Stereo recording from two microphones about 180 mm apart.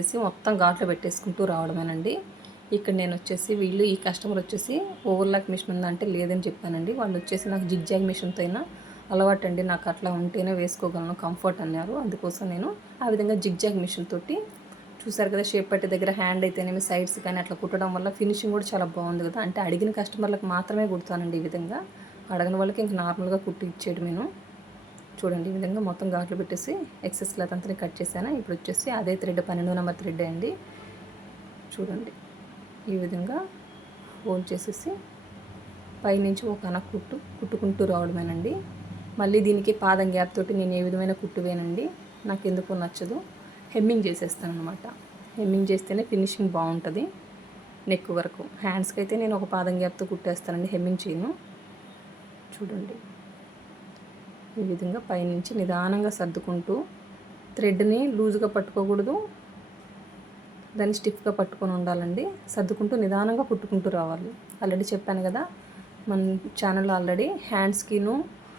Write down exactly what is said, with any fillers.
వేసి మొత్తం ఘాట్లో పెట్టేసుకుంటూ రావడమేనండి. ఇక్కడ నేను వచ్చేసి వీళ్ళు ఈ కస్టమర్ వచ్చేసి ఓవర్లాక్ మిషన్ ఉందంటే లేదని చెప్పానండి. వాళ్ళు వచ్చేసి నాకు జిగ్జాగ్ మిషన్తో అయినా అలవాటు అండి, నాకు అట్లా ఉంటేనే వేసుకోగలను కంఫర్ట్ అన్నారు. అందుకోసం నేను ఆ విధంగా జిగ్జాగ్ మిషన్ తోటి చూసారు కదా, షేప్ పట్టే దగ్గర హ్యాండ్ అయితేనేమి సైడ్స్ కానీ అట్లా కుట్టడం వల్ల ఫినిషింగ్ కూడా చాలా బాగుంది కదా. అంటే అడిగిన కస్టమర్లకు మాత్రమే కుడతానండి ఈ విధంగా, అడగని వాళ్ళకి ఇంక నార్మల్గా కుట్టి ఇచ్చేయడం. నేను చూడండి ఈ విధంగా మొత్తం ఘాట్లు పెట్టేసి ఎక్సెస్ క్లాత్ అంతా కట్ చేశాను. ఇప్పుడు వచ్చేసి అదే థ్రెడ్ పన్నెండు నెంబర్ థ్రెడ్ అండి. చూడండి ఈ విధంగా ఫోల్డ్ చేసేసి పైనుంచి ఒక అన కుట్టు కుట్టుకుంటూ రావడమేనండి. మళ్ళీ దీనికి పాదం గ్యాప్ తోటి నేను ఏ విధమైన కుట్టు వేనండి, నాకు ఎందుకు నచ్చదు. హెమ్మింగ్ చేసేస్తాను అనమాట. హెమ్మింగ్ చేస్తేనే ఫినిషింగ్ బాగుంటుంది నెక్ వరకు. హ్యాండ్స్కి అయితే నేను ఒక పాదం గ్యాప్తో కుట్టేస్తానండి, హెమ్మింగ్ చేయను. చూడండి ఈ విధంగా పైనుంచి నిదానంగా సర్దుకుంటూ థ్రెడ్ని లూజ్గా పట్టుకోకూడదు, దాన్ని స్టిఫ్గా పట్టుకొని ఉండాలండి. సర్దుకుంటూ నిదానంగా కుట్టుకుంటూ రావాలి. ఆల్రెడీ చెప్పాను కదా మన ఛానల్లో ఆల్రెడీ హ్యాండ్స్కిను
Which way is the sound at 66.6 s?
20° right (ahead or behind).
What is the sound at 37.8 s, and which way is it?
A woman's voice, 20° right (ahead or behind).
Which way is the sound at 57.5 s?
15° right (ahead or behind).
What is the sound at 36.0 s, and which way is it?
Speech, 20° right (ahead or behind).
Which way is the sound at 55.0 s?
20° right (ahead or behind).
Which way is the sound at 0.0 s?
25° right (ahead or behind).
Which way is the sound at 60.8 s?
20° right (ahead or behind).